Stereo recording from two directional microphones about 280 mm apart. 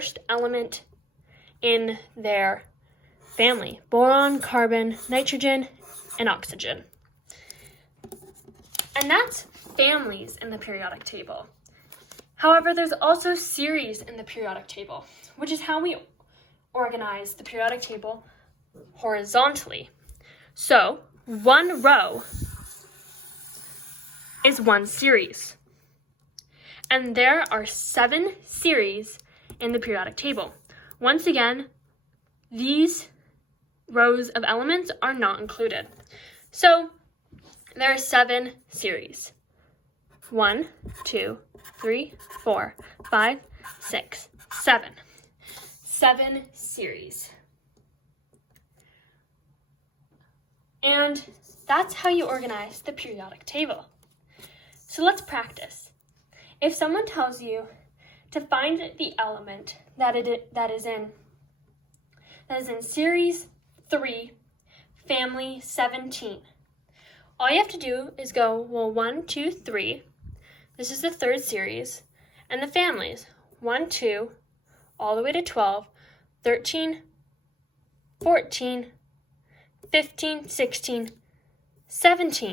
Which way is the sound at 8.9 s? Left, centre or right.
Centre.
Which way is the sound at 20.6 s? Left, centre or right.
Centre.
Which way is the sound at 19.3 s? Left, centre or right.
Centre.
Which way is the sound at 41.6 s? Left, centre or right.
Centre.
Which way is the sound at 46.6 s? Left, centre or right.
Right.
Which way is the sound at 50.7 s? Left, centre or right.
Centre.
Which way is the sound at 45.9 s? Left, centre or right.
Right.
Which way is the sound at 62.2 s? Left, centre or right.
Centre.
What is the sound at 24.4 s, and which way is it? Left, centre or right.
Speech, centre.